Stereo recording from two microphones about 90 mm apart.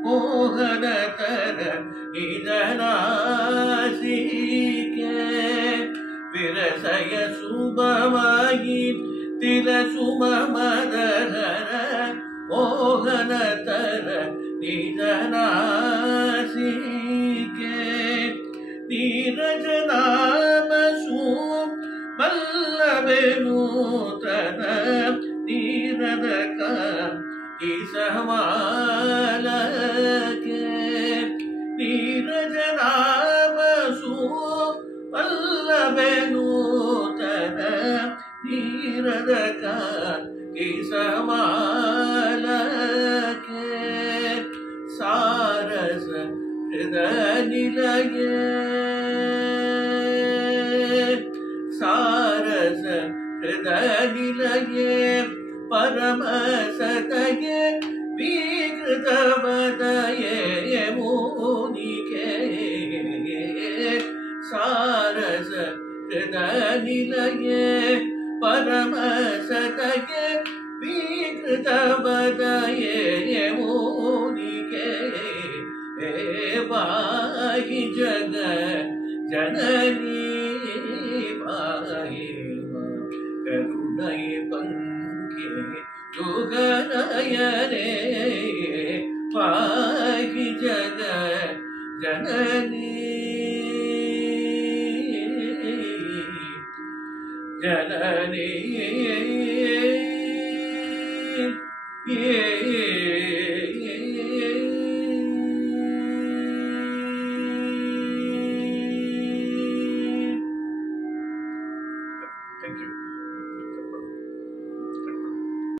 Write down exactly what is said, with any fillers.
मोहनतर निजनासिके विरसय शुभमायि तिलसुममदर मोहनतर निजनासिके नीरजनामसु वल्लभनूतन नीरदक इसमालके नीरजनामसु वल्लभनूतन नीरदक इसमालके सारस हृदयनिलये सारस हृदयनिलये परम सतये विकृतवदये मुनिके सारस हृदयनिलये परम सतये विकृतवदये मुनिके पाहि जग जननी पाहि करुणै पंखे युगनयने पाहि जग जननी जननी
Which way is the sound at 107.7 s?
Centre (ahead or behind).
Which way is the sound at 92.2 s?
Centre (ahead or behind).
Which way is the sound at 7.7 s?
Centre (ahead or behind).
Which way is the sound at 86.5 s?
Centre (ahead or behind).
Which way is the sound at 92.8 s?
Centre (ahead or behind).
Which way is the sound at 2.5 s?
Centre (ahead or behind).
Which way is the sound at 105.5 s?
15° right (ahead or behind).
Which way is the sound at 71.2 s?
Centre (ahead or behind).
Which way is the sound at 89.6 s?
Centre (ahead or behind).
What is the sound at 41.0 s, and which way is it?
Music, centre (ahead or behind).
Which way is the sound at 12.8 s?
Centre (ahead or behind).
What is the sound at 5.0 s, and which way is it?
Music, 5° right (ahead or behind).